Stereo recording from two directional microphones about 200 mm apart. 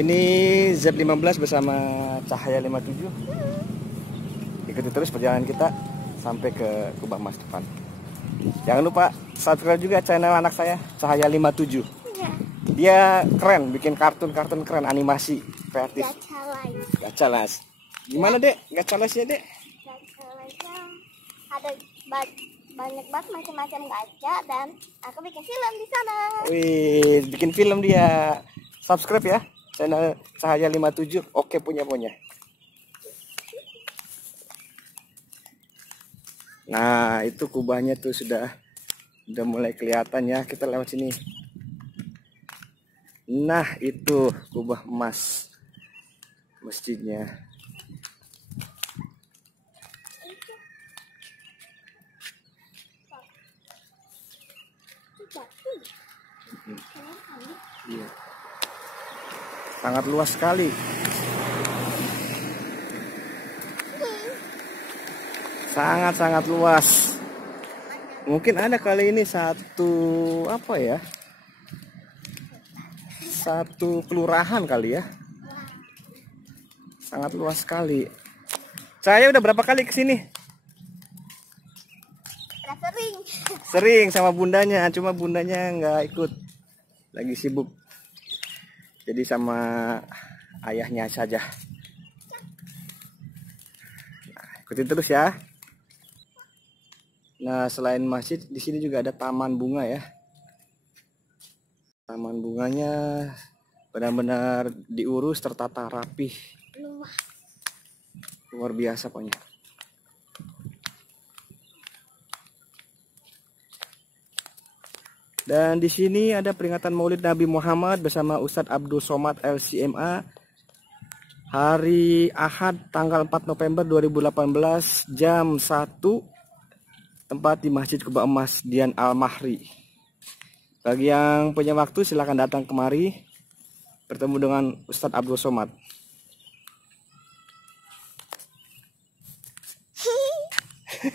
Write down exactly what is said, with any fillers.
Ini Z lima belas bersama Cahaya lima puluh tujuh. Ikuti terus perjalanan kita sampai ke Kubah Mas depan. Jangan lupa subscribe juga channel anak saya, Cahaya lima puluh tujuh. Dia keren, bikin kartun-kartun keren, animasi kreatif. Gacalas. Gimana, Dek? Gacalasnya, Dek? Gacalasnya ada banyak banget macam-macam gacha dan aku bikin film di sana. Wih, bikin film dia. Subscribe ya channel Cahaya lima puluh tujuh. Oke, punya-punya. Nah, itu kubahnya tuh sudah udah mulai kelihatan ya. Kita lewat sini. Nah, itu kubah emas masjidnya. Iya. Sangat luas sekali. Sangat-sangat luas. Mungkin ada kali ini satu apa ya? Satu kelurahan kali ya. Sangat luas sekali. Saya udah berapa kali kesini? Sering. Sering sama bundanya, cuma bundanya nggak ikut. Lagi sibuk. Jadi sama ayahnya saja. Nah, ikutin terus ya. Nah, selain masjid, di sini juga ada taman bunga ya. Taman bunganya benar-benar diurus, tertata rapih. Luar biasa pokoknya. Dan di sini ada peringatan Maulid Nabi Muhammad bersama Ustadz Abdul Somad L C M A. Hari Ahad tanggal empat November dua ribu delapan belas jam satu. Tempat di Masjid Kubah Emas Dian Al-Mahri. Bagi yang punya waktu silahkan datang kemari bertemu dengan Ustadz Abdul Somad.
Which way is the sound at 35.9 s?
35° left (ahead or behind).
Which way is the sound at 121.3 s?
Centre (ahead or behind).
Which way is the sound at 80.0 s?
10° right (ahead or behind).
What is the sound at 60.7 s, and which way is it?
Vehicle, 40° right (ahead or behind).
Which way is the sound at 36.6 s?
15° left (ahead or behind).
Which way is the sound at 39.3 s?
5° left (ahead or behind).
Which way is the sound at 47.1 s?
15° right (ahead or behind).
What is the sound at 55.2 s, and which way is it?
Music, 20° left (ahead or behind).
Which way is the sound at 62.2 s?
50° left (ahead or behind).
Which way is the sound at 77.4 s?
15° left (ahead or behind).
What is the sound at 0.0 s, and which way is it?
Speech, 20° left (ahead or behind).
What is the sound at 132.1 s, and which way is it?
Mantra, 5° left (ahead or behind).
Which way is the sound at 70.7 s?
20° left (ahead or behind).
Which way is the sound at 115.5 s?
Centre (ahead or behind).